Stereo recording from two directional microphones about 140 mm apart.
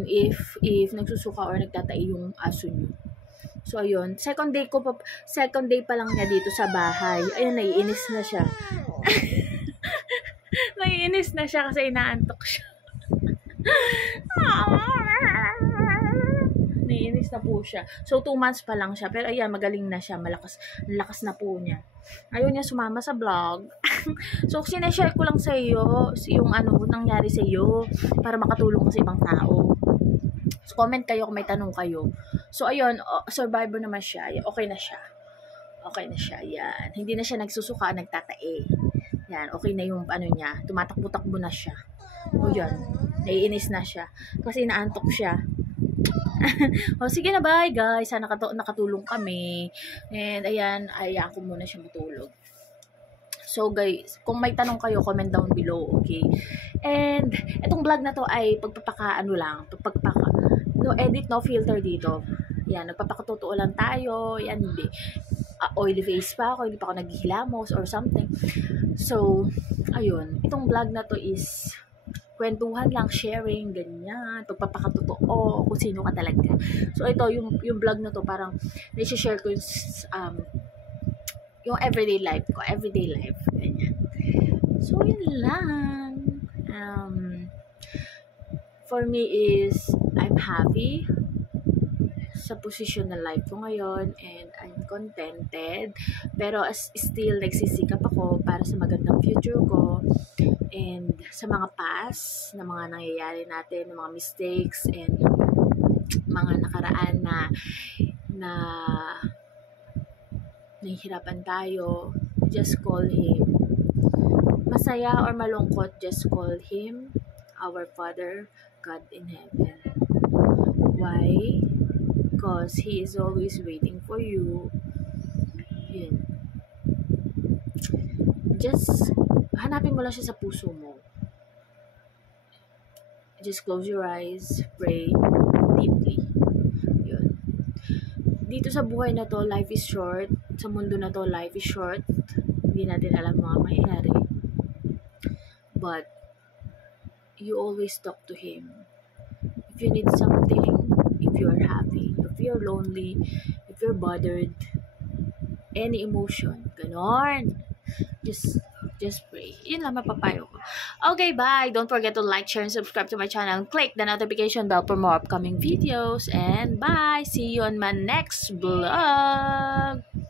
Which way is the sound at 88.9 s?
10° right (ahead or behind).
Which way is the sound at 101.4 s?
5° right (ahead or behind).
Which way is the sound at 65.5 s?
5° right (ahead or behind).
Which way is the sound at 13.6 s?
5° left (ahead or behind).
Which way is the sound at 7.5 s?
15° right (ahead or behind).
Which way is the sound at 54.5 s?
15° right (ahead or behind).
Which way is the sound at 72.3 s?
5° right (ahead or behind).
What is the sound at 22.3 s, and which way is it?
Speech, centre (ahead or behind).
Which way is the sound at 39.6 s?
10° right (ahead or behind).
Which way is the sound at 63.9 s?
10° right (ahead or behind).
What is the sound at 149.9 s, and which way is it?
A woman's voice, 10° right (ahead or behind).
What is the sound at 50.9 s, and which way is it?
A woman's voice, 20° left (ahead or behind).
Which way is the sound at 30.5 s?
5° right (ahead or behind).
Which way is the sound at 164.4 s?
15° right (ahead or behind).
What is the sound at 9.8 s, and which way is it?
A woman's voice, centre (ahead or behind).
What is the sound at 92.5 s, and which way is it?
A woman's voice, 10° right (ahead or behind).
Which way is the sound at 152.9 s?
10° right (ahead or behind).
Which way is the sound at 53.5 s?
Centre (ahead or behind).